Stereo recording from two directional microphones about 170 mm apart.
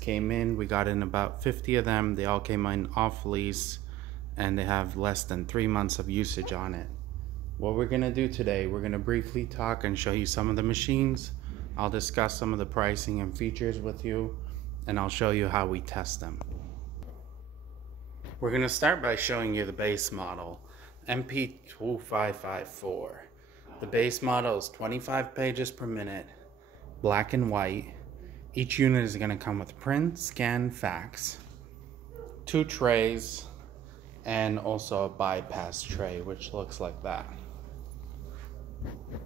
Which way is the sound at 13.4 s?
15° left (ahead or behind).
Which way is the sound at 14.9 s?
5° right (ahead or behind).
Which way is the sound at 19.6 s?
15° right (ahead or behind).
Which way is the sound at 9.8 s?
15° right (ahead or behind).